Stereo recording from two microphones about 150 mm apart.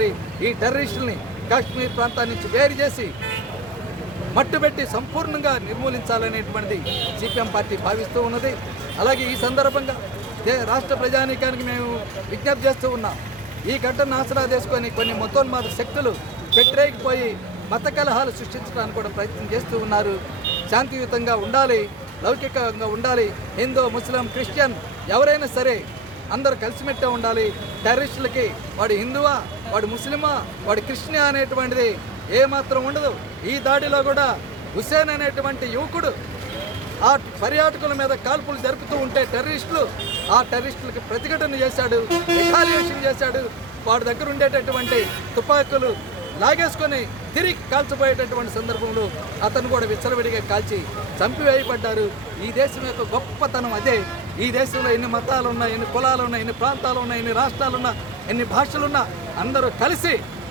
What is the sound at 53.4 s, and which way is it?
A man's voice, 25° right (ahead or behind).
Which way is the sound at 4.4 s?
25° right (ahead or behind).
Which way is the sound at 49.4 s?
30° right (ahead or behind).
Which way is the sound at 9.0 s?
25° right (ahead or behind).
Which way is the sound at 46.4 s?
25° right (ahead or behind).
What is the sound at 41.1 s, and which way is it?
A man's voice, 25° right (ahead or behind).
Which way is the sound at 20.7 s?
25° right (ahead or behind).